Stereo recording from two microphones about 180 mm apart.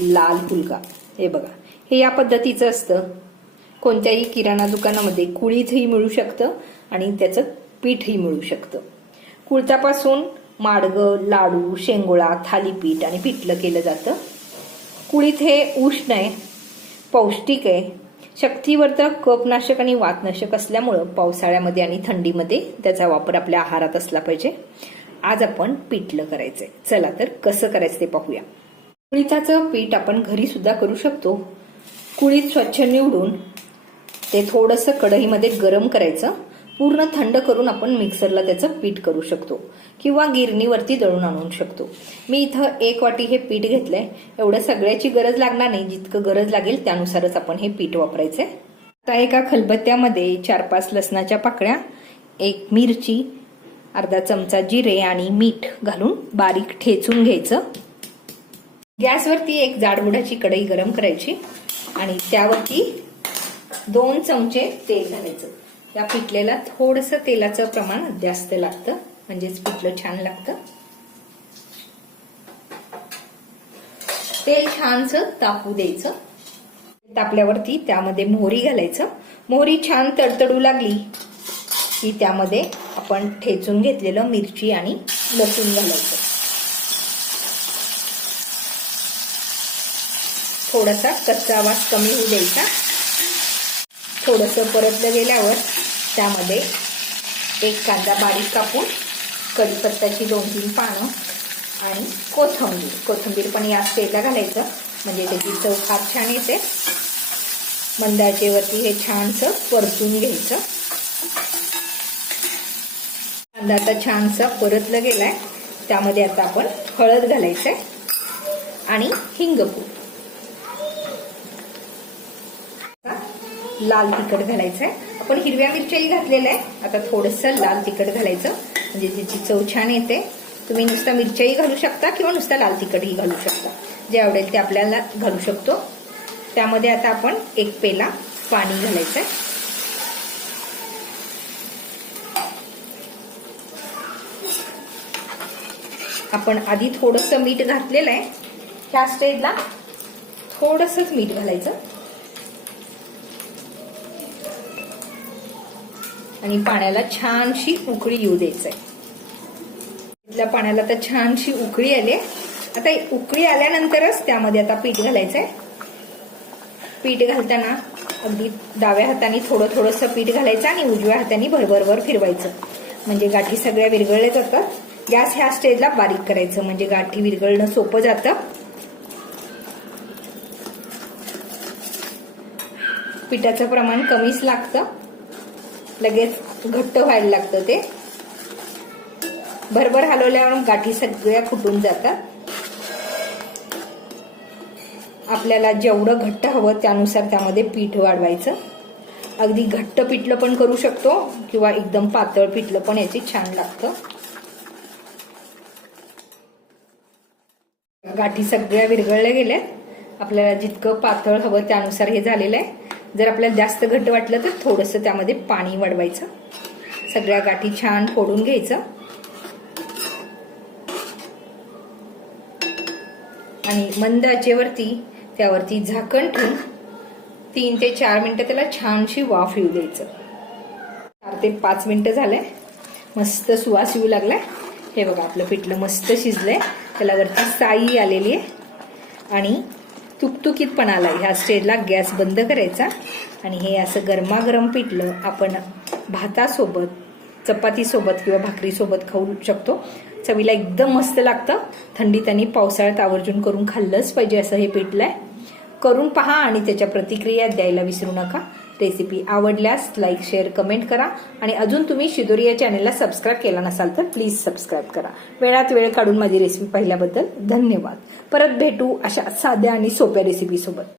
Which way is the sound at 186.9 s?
55° left (ahead or behind).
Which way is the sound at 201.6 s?
50° left (ahead or behind).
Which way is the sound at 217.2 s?
55° left (ahead or behind).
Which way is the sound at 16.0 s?
35° right (ahead or behind).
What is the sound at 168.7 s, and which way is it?
A woman's voice, 55° left (ahead or behind).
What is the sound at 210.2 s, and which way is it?
A woman's voice, 50° left (ahead or behind).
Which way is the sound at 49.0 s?
40° left (ahead or behind).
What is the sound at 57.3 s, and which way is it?
A woman's voice, 25° left (ahead or behind).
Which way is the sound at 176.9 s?
55° left (ahead or behind).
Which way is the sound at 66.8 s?
55° left (ahead or behind).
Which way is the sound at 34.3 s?
40° right (ahead or behind).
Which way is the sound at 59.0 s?
35° left (ahead or behind).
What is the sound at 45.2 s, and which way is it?
A woman's voice, 35° right (ahead or behind).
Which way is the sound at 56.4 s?
5° left (ahead or behind).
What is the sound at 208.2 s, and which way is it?
A woman's voice, 50° left (ahead or behind).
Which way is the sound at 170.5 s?
55° left (ahead or behind).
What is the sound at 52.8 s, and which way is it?
A woman's voice, 40° left (ahead or behind).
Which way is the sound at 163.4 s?
60° left (ahead or behind).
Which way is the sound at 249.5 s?
45° left (ahead or behind).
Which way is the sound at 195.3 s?
50° left (ahead or behind).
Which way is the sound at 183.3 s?
55° left (ahead or behind).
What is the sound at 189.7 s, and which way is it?
A woman's voice, 50° left (ahead or behind).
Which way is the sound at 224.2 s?
60° left (ahead or behind).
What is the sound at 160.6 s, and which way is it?
A woman's voice, 50° left (ahead or behind).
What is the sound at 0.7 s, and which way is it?
A woman's voice, 40° right (ahead or behind).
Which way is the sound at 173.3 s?
55° left (ahead or behind).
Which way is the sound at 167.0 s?
55° left (ahead or behind).